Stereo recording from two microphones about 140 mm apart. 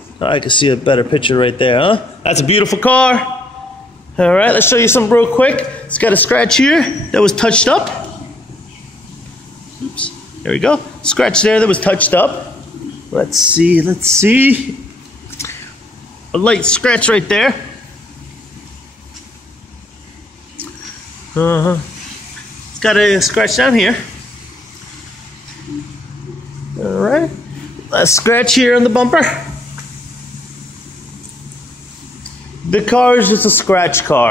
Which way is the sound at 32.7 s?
10° left (ahead or behind).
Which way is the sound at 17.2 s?
5° left (ahead or behind).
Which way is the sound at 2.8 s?
10° left (ahead or behind).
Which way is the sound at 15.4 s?
20° left (ahead or behind).